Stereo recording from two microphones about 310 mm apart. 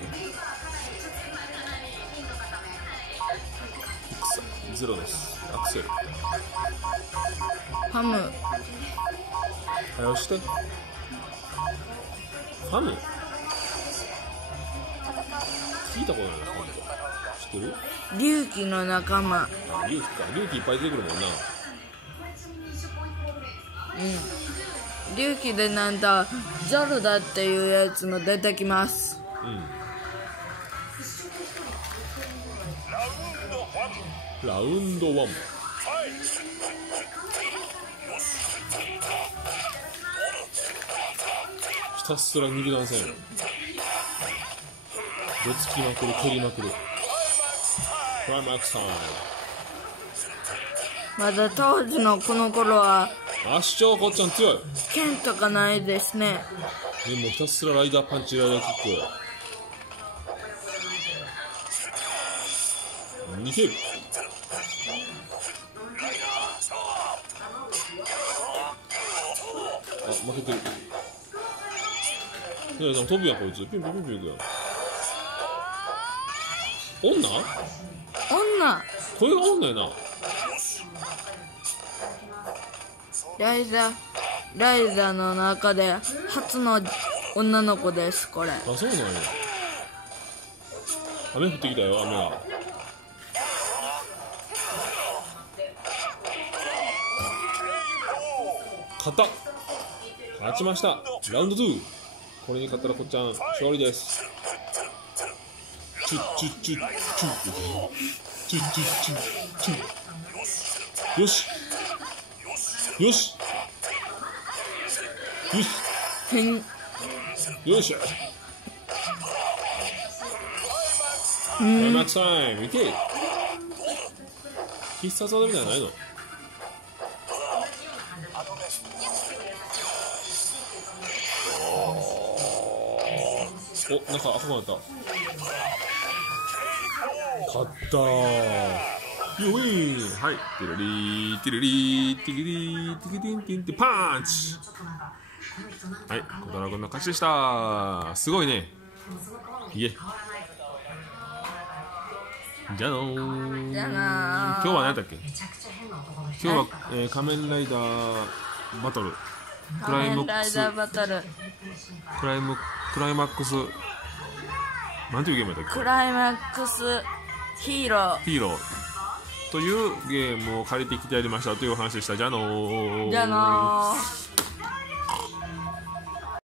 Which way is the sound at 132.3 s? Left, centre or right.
Right.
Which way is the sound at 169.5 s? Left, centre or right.
Centre.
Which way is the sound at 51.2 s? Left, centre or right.
Centre.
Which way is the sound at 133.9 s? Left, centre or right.
Right.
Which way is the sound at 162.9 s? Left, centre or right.
Centre.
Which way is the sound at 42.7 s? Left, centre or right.
Right.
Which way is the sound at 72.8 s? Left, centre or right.
Right.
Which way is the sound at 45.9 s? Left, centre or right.
Right.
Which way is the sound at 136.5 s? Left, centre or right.
Right.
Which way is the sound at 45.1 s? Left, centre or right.
Right.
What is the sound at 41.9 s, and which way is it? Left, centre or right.
Speech, right.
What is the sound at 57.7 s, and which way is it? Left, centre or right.
A man's voice, right.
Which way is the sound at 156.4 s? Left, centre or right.
Centre.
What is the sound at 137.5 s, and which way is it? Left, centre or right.
Speech, right.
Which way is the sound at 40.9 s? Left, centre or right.
Right.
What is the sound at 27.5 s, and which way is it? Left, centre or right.
Music, centre.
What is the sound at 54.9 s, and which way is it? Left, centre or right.
Speech, centre.